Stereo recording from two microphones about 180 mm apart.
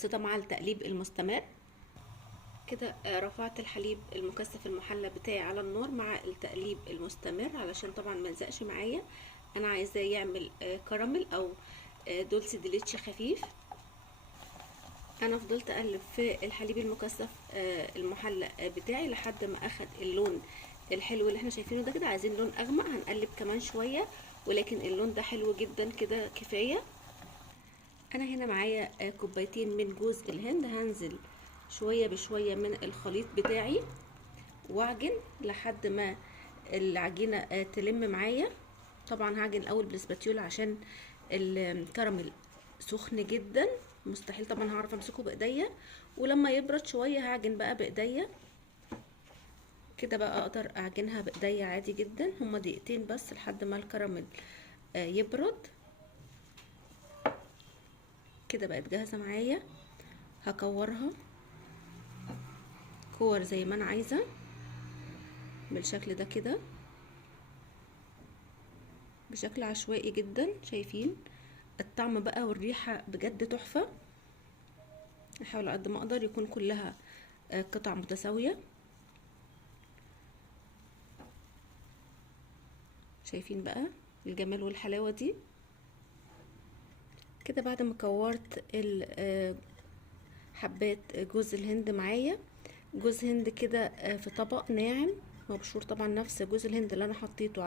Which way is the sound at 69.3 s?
65° left (ahead or behind).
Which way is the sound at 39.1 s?
65° left (ahead or behind).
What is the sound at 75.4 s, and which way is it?
Speech, 55° left (ahead or behind).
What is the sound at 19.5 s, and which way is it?
A woman's voice, 45° left (ahead or behind).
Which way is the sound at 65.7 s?
65° left (ahead or behind).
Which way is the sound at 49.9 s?
70° left (ahead or behind).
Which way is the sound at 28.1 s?
55° left (ahead or behind).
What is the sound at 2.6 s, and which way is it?
Speech, 45° left (ahead or behind).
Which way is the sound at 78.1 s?
60° left (ahead or behind).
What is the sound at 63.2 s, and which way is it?
Speech, 70° left (ahead or behind).